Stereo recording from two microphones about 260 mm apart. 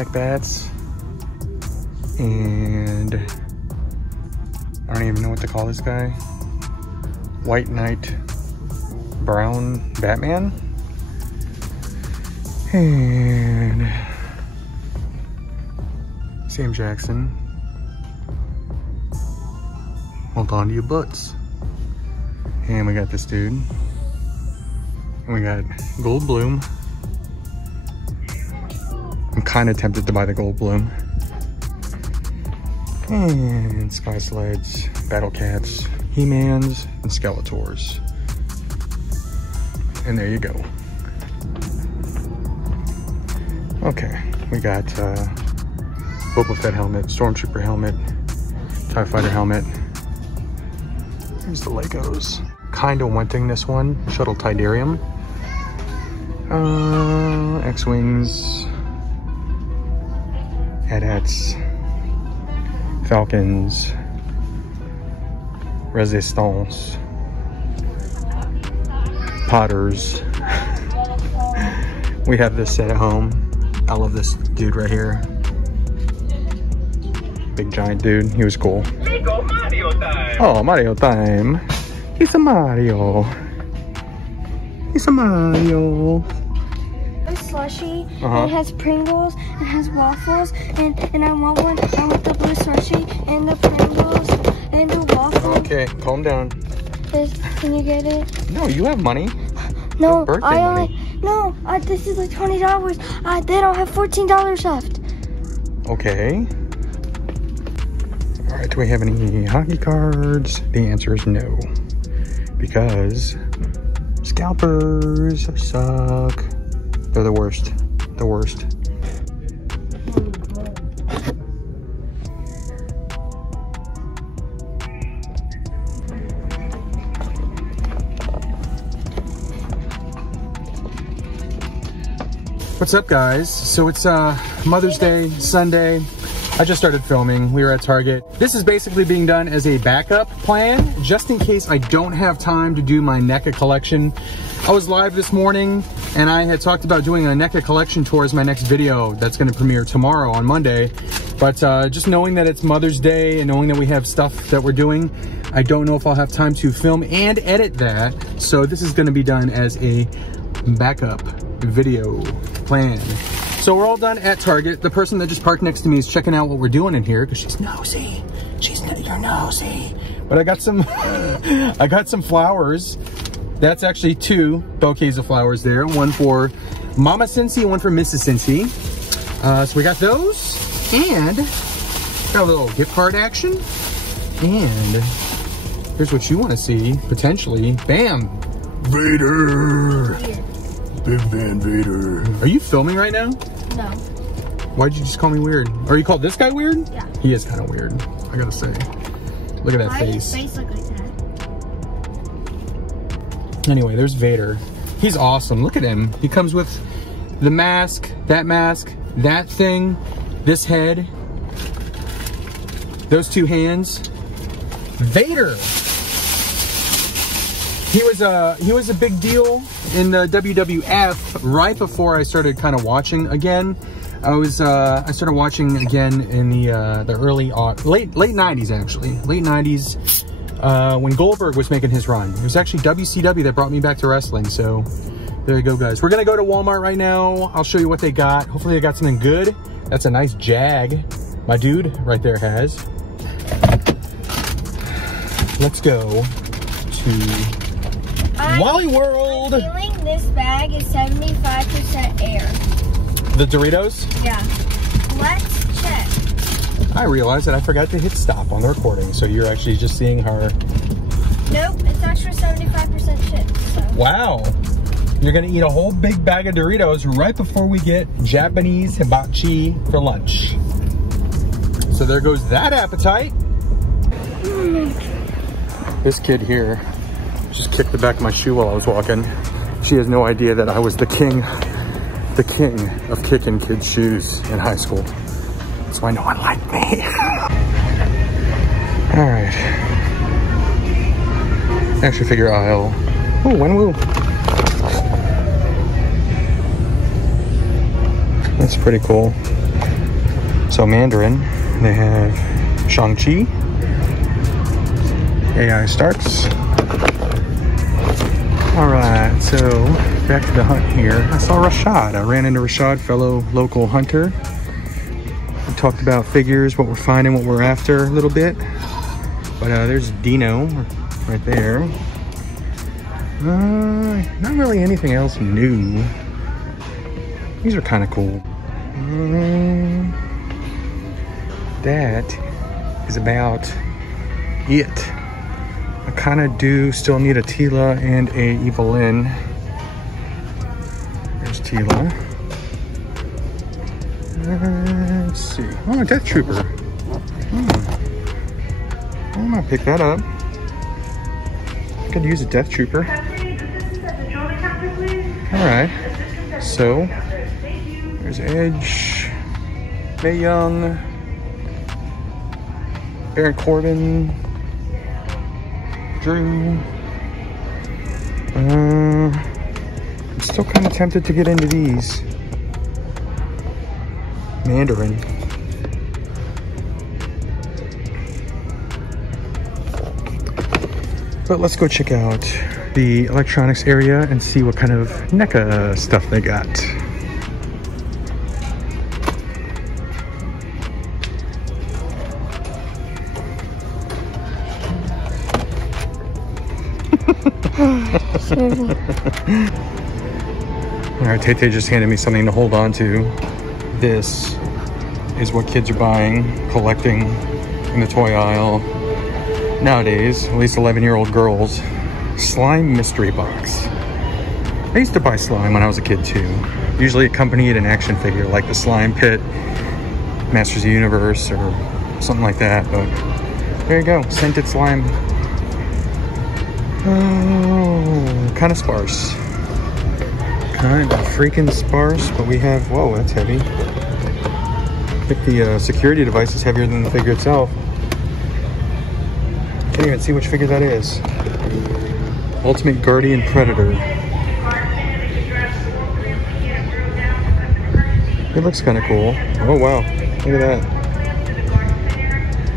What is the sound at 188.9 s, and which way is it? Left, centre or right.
Speech, centre.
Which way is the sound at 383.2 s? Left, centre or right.
Centre.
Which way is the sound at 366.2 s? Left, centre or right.
Right.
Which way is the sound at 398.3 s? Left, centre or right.
Centre.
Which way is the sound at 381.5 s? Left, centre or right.
Centre.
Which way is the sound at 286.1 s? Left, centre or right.
Centre.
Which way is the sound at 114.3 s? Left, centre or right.
Centre.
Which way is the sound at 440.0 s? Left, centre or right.
Centre.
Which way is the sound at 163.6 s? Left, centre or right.
Centre.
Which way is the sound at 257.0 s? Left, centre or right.
Centre.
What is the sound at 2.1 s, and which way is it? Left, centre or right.
Speech, centre.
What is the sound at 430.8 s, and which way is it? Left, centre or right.
Speech, right.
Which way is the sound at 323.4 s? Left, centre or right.
Centre.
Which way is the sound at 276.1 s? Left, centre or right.
Left.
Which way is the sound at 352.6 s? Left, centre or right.
Centre.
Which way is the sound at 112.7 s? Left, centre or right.
Centre.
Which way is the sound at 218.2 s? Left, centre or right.
Centre.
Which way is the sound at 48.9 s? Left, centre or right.
Centre.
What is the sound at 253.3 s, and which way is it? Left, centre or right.
Speech, centre.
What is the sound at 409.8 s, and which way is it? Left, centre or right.
Speech, centre.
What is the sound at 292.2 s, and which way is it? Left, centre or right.
Speech, centre.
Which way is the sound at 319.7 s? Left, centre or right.
Centre.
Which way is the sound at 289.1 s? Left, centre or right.
Centre.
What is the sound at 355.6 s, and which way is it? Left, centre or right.
Speech, centre.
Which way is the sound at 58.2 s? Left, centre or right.
Centre.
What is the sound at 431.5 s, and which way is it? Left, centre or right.
Speech, centre.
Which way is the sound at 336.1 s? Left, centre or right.
Centre.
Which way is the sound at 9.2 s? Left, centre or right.
Centre.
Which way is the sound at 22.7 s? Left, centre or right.
Centre.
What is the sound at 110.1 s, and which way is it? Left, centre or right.
Speech, centre.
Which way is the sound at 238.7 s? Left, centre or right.
Centre.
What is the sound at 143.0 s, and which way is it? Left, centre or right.
Speech, centre.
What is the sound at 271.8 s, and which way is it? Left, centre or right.
Speech, centre.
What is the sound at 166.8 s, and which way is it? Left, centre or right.
Speech, centre.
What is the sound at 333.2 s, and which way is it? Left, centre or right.
Speech, centre.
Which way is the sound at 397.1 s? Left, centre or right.
Centre.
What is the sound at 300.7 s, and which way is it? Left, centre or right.
Speech, centre.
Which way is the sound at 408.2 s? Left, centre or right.
Centre.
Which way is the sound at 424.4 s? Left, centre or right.
Centre.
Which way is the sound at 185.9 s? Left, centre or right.
Centre.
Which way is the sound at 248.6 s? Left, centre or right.
Centre.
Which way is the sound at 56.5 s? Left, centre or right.
Centre.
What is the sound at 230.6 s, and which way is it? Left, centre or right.
Speech, centre.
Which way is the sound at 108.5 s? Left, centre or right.
Centre.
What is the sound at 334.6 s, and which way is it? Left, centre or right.
Speech, centre.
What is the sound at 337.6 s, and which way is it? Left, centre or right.
Speech, centre.